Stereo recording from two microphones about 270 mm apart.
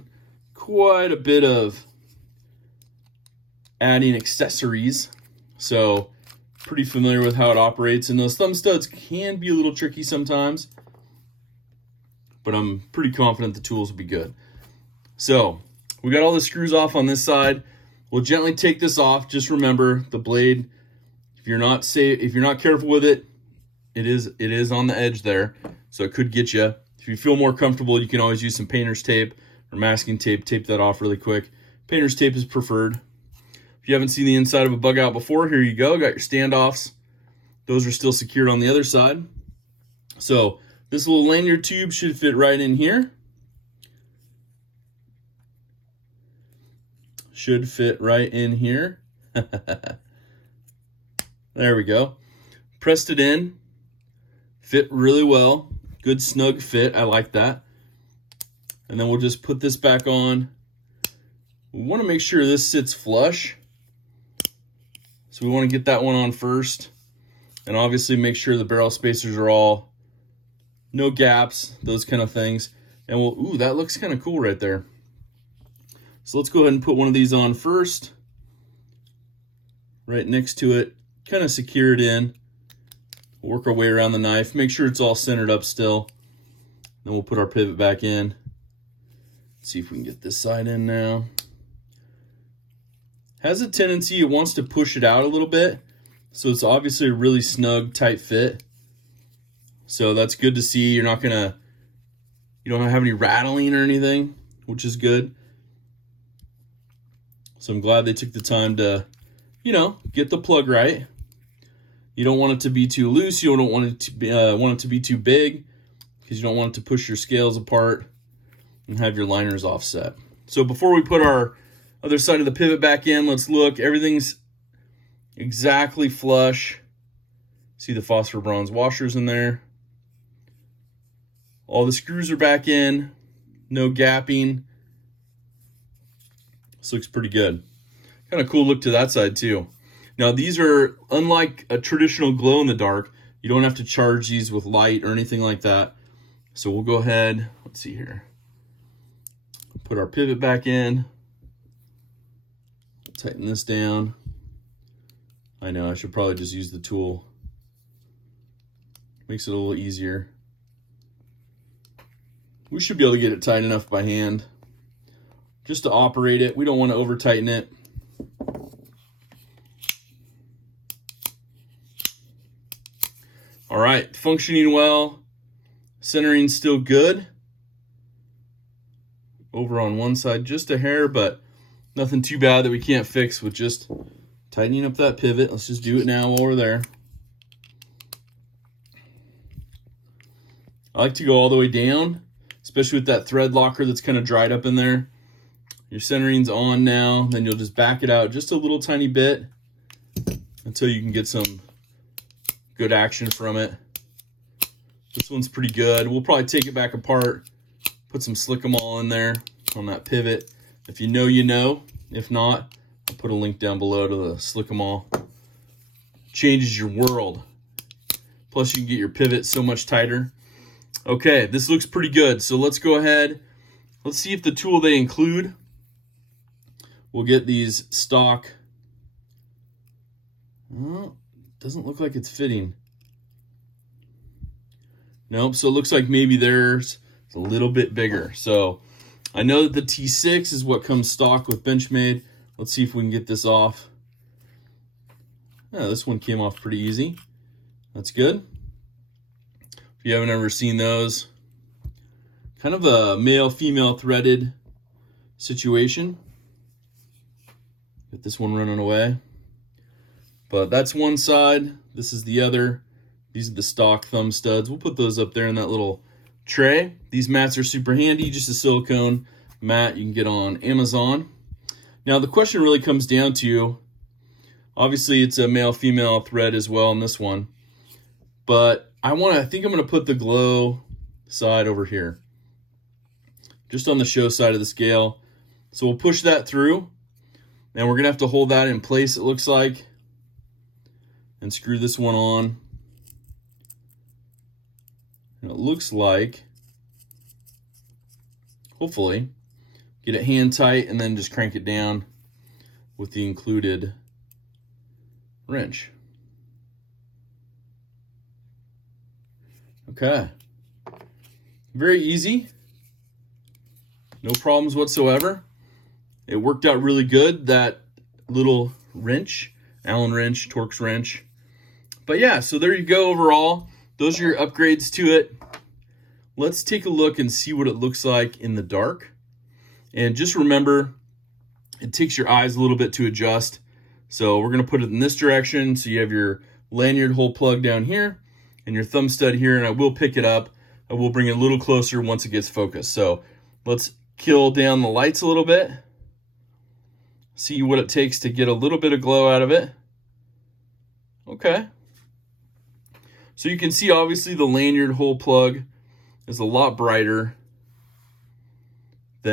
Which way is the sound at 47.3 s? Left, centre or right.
Right.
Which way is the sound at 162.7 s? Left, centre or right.
Centre.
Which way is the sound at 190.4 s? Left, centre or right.
Centre.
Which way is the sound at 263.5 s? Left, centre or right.
Centre.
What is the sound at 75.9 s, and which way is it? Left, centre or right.
Speech, right.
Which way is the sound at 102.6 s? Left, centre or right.
Centre.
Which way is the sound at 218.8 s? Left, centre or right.
Centre.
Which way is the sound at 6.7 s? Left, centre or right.
Centre.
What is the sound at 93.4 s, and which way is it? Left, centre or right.
Speech, centre.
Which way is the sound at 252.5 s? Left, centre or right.
Centre.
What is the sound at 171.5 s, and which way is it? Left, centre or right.
Scissors, centre.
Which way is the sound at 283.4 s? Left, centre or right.
Centre.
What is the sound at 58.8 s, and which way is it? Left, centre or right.
Speech, centre.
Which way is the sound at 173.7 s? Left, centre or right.
Centre.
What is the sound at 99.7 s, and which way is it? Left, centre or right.
Speech, centre.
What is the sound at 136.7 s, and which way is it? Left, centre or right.
Computer keyboard, right.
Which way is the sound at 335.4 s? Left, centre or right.
Centre.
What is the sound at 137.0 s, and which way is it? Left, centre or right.
Speech, centre.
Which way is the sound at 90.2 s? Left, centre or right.
Centre.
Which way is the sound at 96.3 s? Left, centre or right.
Centre.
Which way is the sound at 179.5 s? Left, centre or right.
Centre.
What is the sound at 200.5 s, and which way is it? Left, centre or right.
Speech, centre.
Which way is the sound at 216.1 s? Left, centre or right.
Centre.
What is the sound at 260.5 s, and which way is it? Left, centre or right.
Speech, centre.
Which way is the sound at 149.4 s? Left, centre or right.
Centre.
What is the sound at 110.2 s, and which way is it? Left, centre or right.
Speech, right.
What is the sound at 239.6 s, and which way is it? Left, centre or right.
Speech, centre.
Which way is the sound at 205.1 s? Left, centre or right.
Centre.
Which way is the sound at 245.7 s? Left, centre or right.
Centre.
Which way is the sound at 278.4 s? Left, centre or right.
Centre.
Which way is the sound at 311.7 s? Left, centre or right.
Centre.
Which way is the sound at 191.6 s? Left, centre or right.
Centre.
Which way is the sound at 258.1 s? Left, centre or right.
Centre.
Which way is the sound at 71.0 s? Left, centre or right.
Centre.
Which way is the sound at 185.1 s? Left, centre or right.
Right.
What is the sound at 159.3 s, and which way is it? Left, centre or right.
Speech, centre.